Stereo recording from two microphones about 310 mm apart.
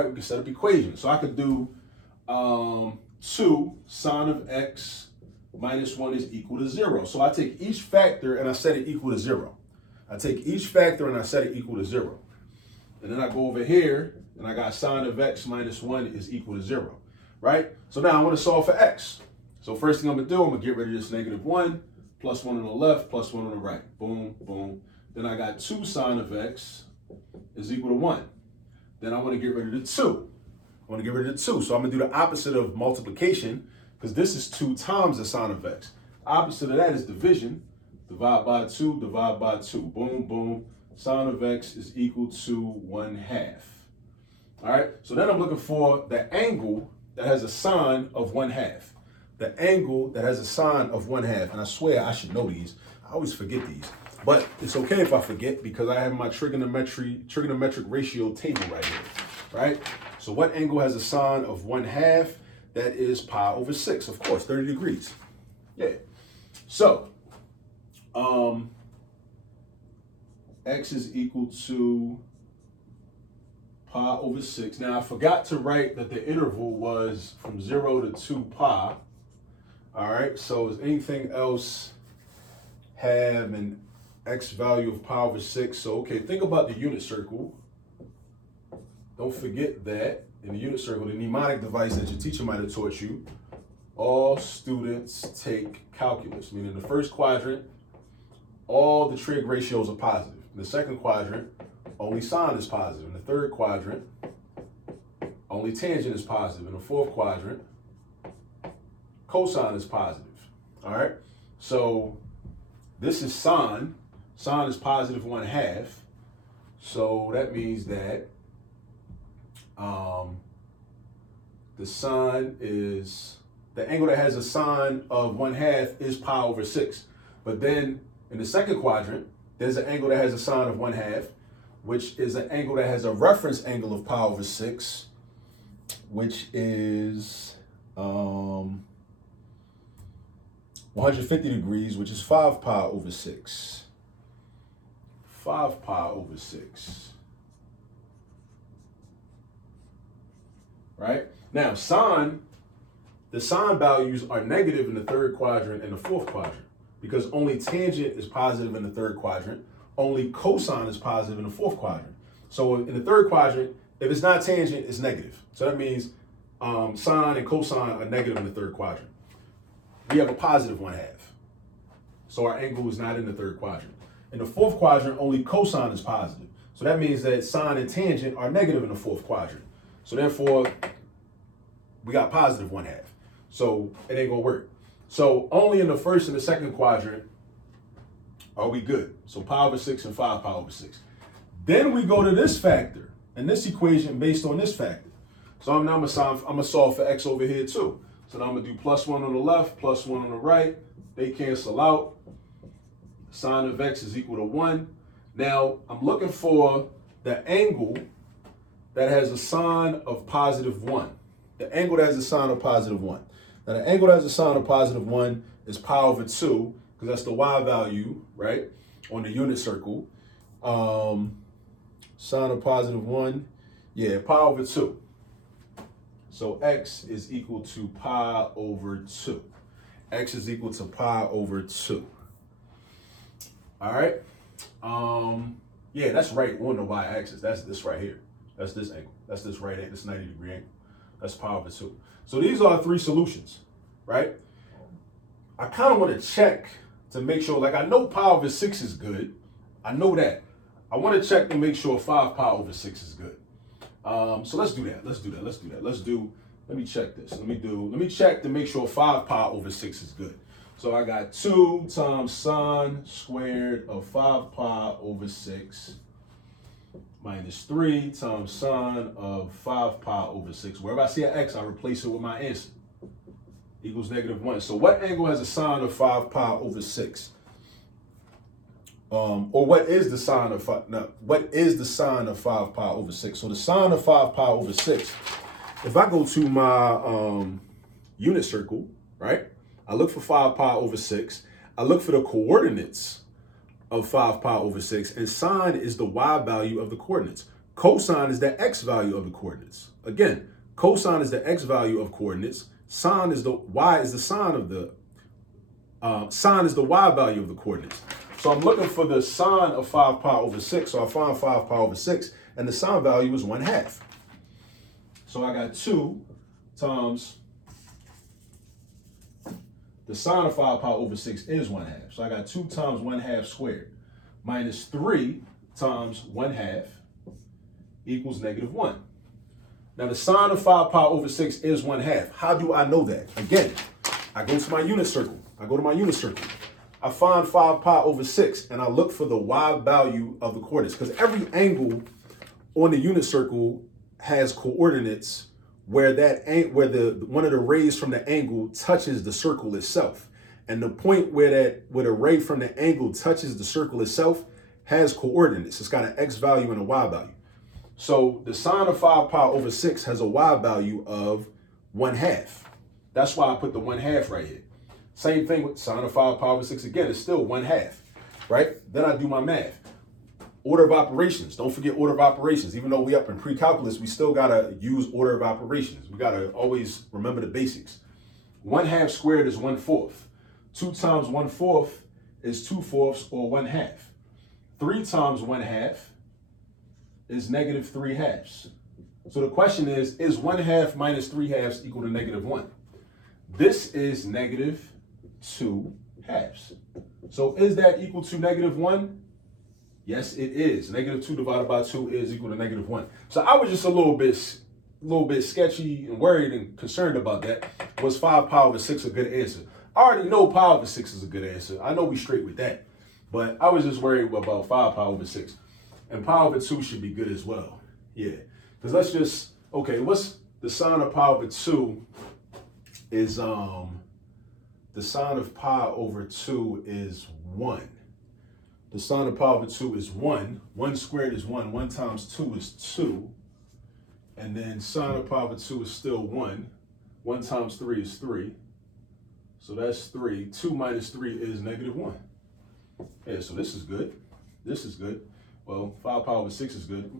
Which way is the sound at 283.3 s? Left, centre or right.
Centre.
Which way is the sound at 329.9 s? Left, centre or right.
Centre.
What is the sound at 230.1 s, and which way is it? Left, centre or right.
Speech, centre.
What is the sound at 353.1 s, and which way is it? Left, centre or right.
Speech, centre.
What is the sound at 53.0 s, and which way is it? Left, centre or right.
Speech, centre.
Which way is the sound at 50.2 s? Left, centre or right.
Centre.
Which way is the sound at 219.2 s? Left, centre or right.
Centre.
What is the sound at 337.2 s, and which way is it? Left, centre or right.
Speech, centre.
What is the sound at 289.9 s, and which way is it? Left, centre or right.
A man's voice, centre.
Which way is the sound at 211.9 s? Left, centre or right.
Centre.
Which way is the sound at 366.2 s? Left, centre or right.
Centre.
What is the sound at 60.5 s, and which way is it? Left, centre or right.
Speech, centre.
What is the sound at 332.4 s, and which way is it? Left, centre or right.
Speech, centre.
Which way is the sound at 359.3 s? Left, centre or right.
Centre.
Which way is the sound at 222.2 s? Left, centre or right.
Centre.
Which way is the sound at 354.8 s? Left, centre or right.
Centre.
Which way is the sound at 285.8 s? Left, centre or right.
Centre.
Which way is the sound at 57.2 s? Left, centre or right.
Centre.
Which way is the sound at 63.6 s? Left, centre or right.
Centre.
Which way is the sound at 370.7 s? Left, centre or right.
Centre.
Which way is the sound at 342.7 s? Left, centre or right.
Centre.